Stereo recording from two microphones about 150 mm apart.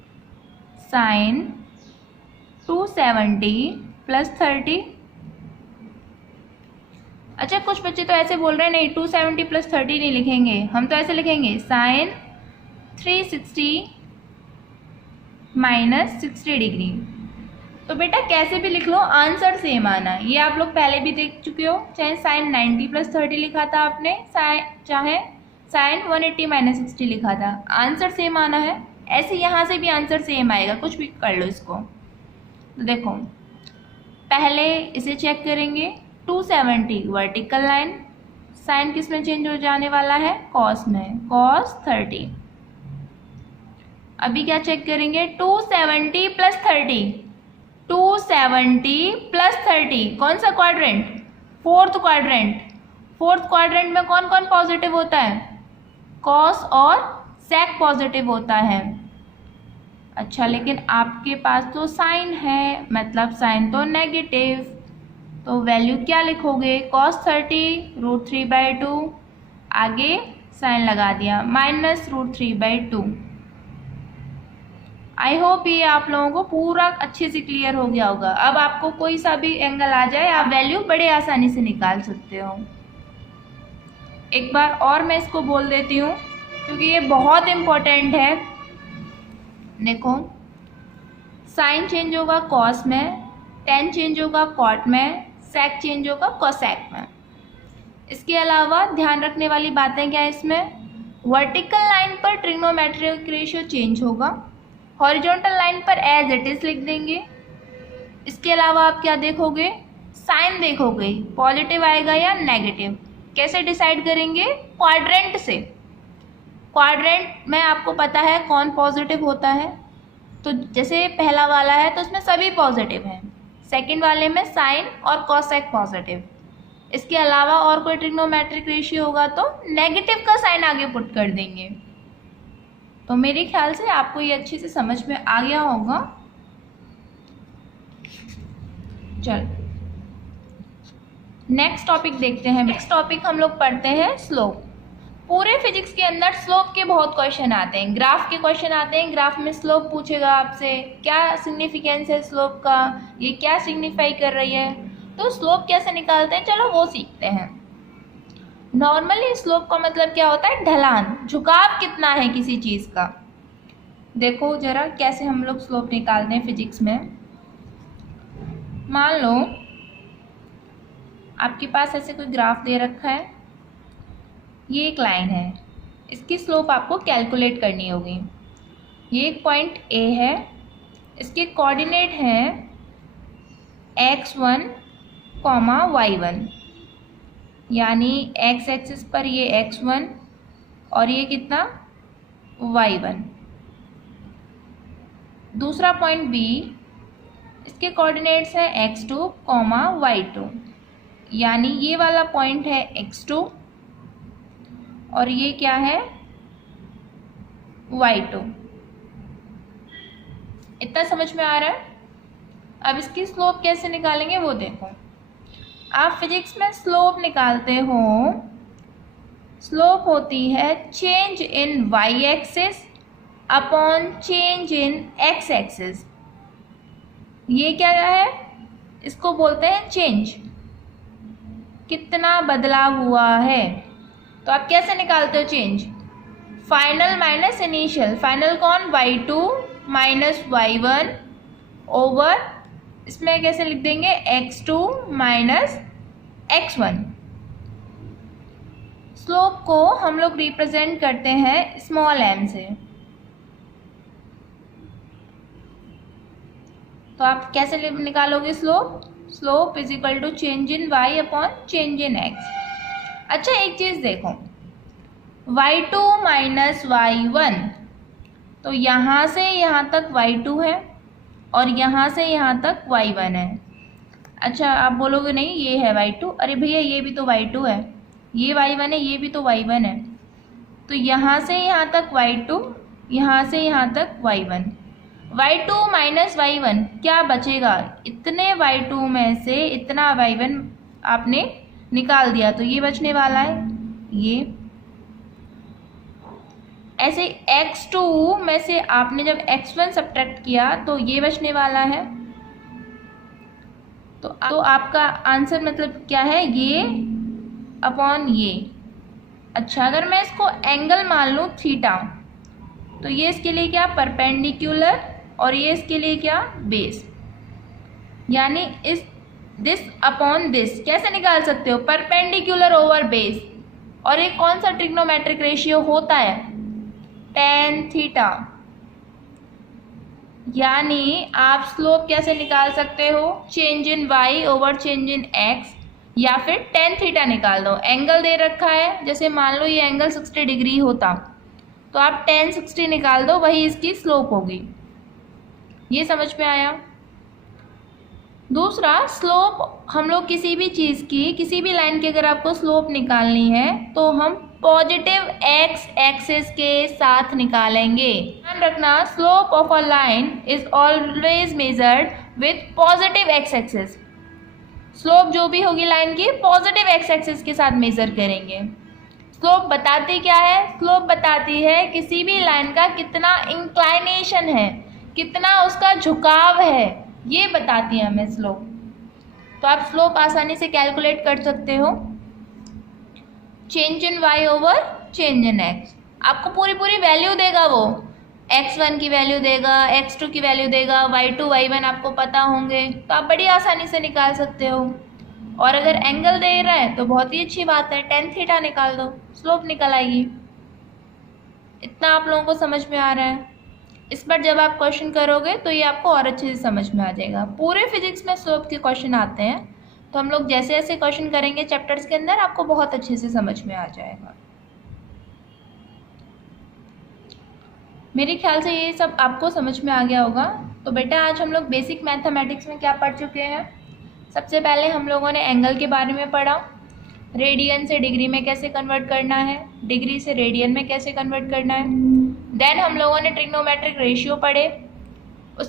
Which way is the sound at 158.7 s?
30° right (ahead or behind).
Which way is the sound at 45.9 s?
15° right (ahead or behind).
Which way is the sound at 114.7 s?
15° right (ahead or behind).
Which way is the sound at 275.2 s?
25° right (ahead or behind).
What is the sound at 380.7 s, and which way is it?
A woman's voice, 45° right (ahead or behind).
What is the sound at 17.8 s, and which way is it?
A woman's voice, 15° right (ahead or behind).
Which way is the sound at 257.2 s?
20° right (ahead or behind).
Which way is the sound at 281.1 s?
20° right (ahead or behind).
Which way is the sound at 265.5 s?
20° right (ahead or behind).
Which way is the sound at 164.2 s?
20° right (ahead or behind).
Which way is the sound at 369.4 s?
35° right (ahead or behind).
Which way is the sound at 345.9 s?
35° right (ahead or behind).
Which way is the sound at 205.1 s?
25° right (ahead or behind).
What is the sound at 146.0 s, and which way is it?
A woman's voice, 25° right (ahead or behind).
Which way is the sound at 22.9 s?
15° right (ahead or behind).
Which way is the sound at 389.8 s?
40° right (ahead or behind).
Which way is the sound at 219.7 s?
20° right (ahead or behind).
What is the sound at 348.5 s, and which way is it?
A woman's voice, 30° right (ahead or behind).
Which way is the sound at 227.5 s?
20° right (ahead or behind).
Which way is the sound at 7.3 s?
20° right (ahead or behind).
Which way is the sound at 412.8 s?
40° right (ahead or behind).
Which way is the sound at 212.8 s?
25° right (ahead or behind).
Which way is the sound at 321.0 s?
20° right (ahead or behind).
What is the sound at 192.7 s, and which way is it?
A woman's voice, 30° right (ahead or behind).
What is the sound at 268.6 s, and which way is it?
A woman's voice, 20° right (ahead or behind).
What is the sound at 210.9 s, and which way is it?
A woman's voice, 30° right (ahead or behind).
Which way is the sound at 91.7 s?
20° right (ahead or behind).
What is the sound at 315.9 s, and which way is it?
A woman's voice, 20° right (ahead or behind).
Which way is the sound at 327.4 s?
20° right (ahead or behind).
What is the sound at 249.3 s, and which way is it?
A woman's voice, 20° right (ahead or behind).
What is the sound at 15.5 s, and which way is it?
A woman's voice, 10° right (ahead or behind).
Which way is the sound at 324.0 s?
25° right (ahead or behind).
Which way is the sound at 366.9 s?
40° right (ahead or behind).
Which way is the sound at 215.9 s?
20° right (ahead or behind).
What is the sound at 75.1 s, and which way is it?
A woman's voice, 15° right (ahead or behind).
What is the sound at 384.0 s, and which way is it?
A woman's voice, 40° right (ahead or behind).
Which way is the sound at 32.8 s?
15° right (ahead or behind).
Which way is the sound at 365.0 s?
40° right (ahead or behind).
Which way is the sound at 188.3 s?
30° right (ahead or behind).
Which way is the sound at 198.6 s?
25° right (ahead or behind).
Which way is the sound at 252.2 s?
15° right (ahead or behind).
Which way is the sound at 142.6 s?
15° right (ahead or behind).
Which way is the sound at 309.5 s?
25° right (ahead or behind).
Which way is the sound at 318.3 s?
20° right (ahead or behind).